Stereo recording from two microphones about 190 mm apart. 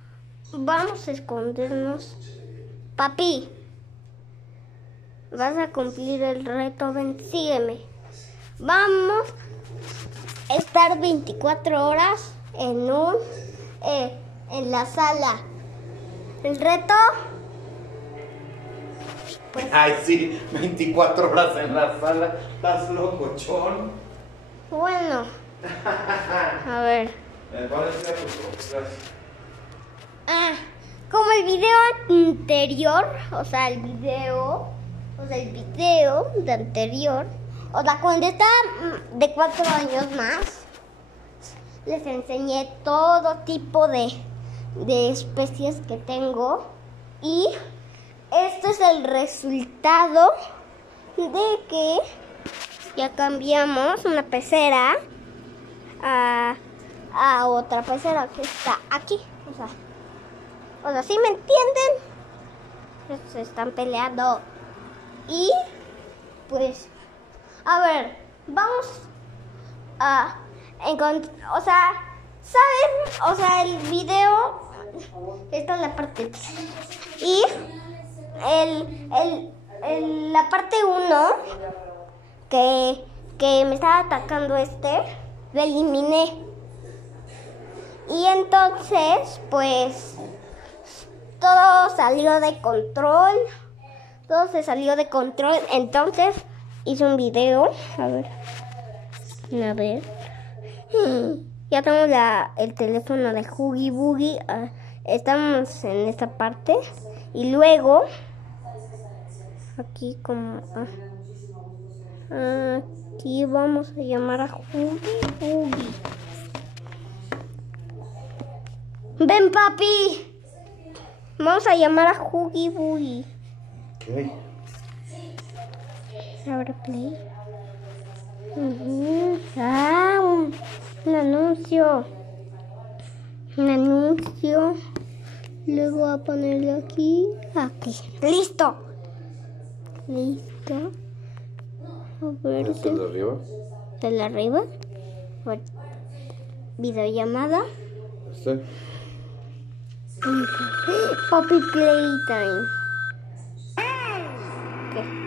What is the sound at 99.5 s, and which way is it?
A woman's voice, 5° left (ahead or behind).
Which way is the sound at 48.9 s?
30° left (ahead or behind).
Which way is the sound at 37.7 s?
15° right (ahead or behind).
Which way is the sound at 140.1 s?
10° right (ahead or behind).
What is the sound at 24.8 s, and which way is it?
A child's voice, 5° right (ahead or behind).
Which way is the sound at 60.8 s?
5° right (ahead or behind).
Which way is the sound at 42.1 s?
Centre (ahead or behind).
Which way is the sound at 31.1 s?
10° right (ahead or behind).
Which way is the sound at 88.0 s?
10° right (ahead or behind).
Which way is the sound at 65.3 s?
5° right (ahead or behind).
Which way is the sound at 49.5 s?
10° right (ahead or behind).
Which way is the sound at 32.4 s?
5° left (ahead or behind).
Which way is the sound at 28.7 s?
Centre (ahead or behind).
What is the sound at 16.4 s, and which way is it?
A child's voice, 15° left (ahead or behind).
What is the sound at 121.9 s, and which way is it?
A child's voice, 5° right (ahead or behind).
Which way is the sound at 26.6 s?
Centre (ahead or behind).